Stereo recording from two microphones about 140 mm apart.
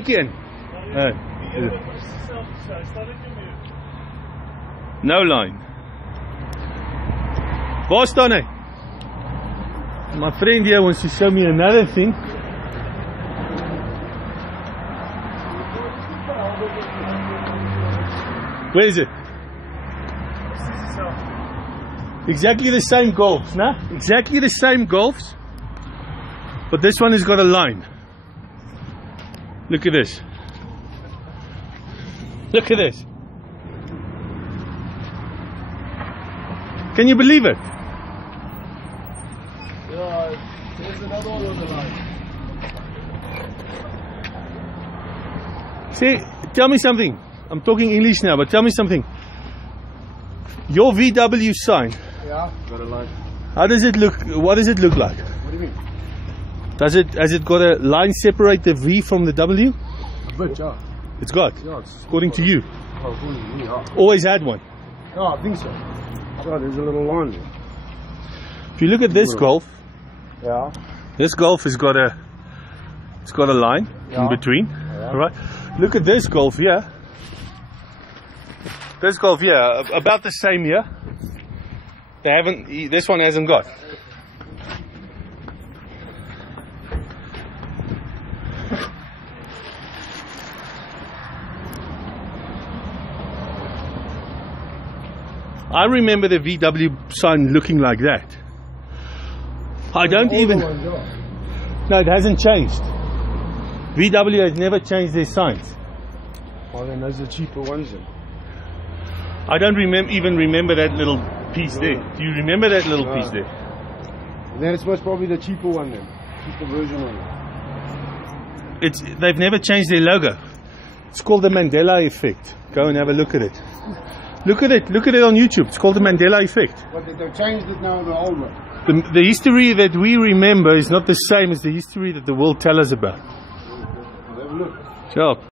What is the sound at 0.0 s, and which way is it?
Speech, 20° right (ahead or behind).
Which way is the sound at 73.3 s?
10° right (ahead or behind).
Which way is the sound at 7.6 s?
5° right (ahead or behind).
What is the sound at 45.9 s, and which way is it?
Speech, 15° right (ahead or behind).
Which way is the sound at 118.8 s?
5° right (ahead or behind).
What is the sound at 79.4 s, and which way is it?
Speech, 30° right (ahead or behind).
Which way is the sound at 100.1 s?
20° right (ahead or behind).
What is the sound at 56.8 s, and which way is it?
Speech, 5° right (ahead or behind).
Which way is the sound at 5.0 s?
5° right (ahead or behind).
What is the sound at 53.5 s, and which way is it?
Speech, 15° right (ahead or behind).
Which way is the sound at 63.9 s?
30° right (ahead or behind).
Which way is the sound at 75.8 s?
40° right (ahead or behind).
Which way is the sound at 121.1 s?
20° right (ahead or behind).